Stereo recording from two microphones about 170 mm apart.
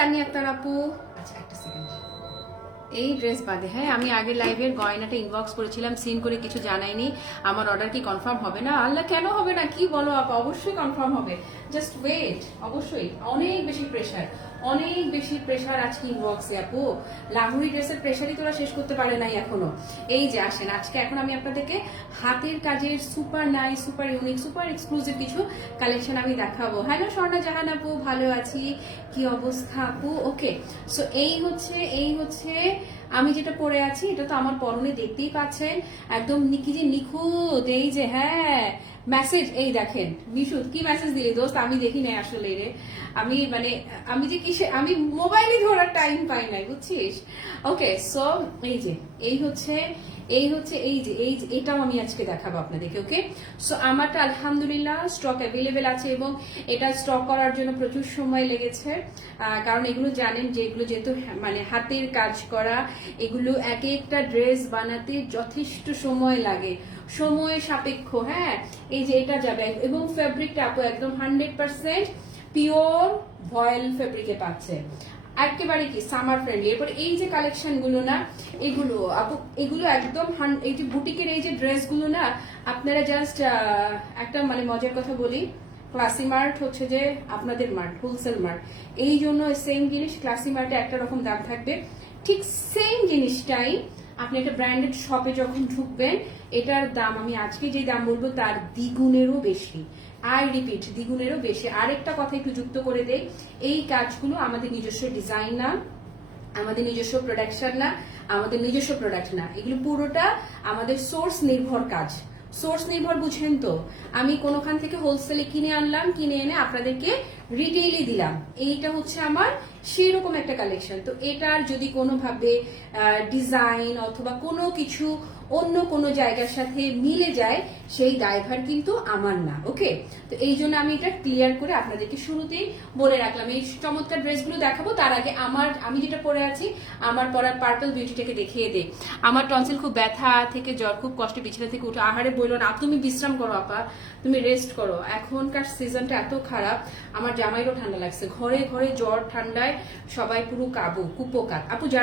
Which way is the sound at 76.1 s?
20° left (ahead or behind).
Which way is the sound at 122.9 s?
15° left (ahead or behind).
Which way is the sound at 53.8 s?
20° left (ahead or behind).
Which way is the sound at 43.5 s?
15° left (ahead or behind).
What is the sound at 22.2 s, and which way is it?
A woman's voice, 15° left (ahead or behind).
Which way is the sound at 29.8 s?
20° left (ahead or behind).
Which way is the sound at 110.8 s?
15° left (ahead or behind).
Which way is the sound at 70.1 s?
20° left (ahead or behind).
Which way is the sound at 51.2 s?
20° left (ahead or behind).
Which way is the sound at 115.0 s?
20° left (ahead or behind).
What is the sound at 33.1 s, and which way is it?
A woman's voice, 20° left (ahead or behind).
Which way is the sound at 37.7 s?
20° left (ahead or behind).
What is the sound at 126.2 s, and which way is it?
A woman's voice, 20° left (ahead or behind).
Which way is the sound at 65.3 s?
15° left (ahead or behind).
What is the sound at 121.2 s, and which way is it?
A woman's voice, 15° left (ahead or behind).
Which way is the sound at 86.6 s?
15° left (ahead or behind).